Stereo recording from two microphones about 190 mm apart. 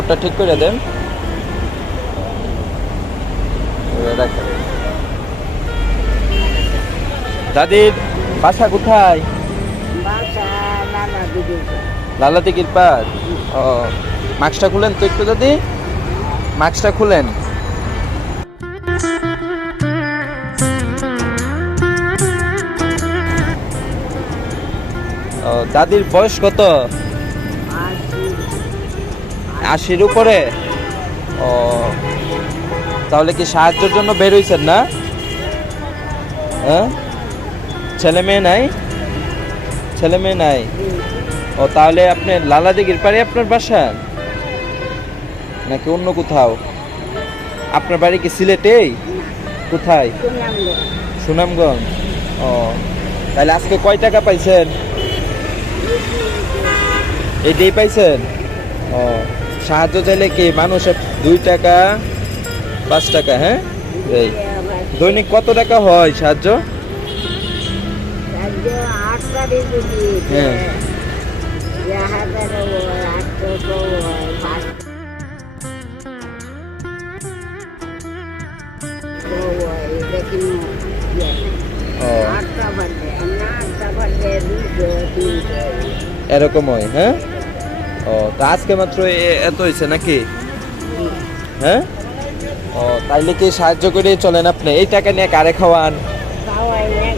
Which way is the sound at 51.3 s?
10° left (ahead or behind).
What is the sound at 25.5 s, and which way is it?
Speech, 10° left (ahead or behind).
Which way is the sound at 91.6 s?
15° left (ahead or behind).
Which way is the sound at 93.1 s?
15° left (ahead or behind).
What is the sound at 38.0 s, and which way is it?
Speech, 10° left (ahead or behind).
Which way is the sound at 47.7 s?
10° left (ahead or behind).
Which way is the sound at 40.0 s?
5° left (ahead or behind).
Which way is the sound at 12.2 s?
5° left (ahead or behind).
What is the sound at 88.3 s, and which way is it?
Speech, 15° left (ahead or behind).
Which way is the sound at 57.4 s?
10° left (ahead or behind).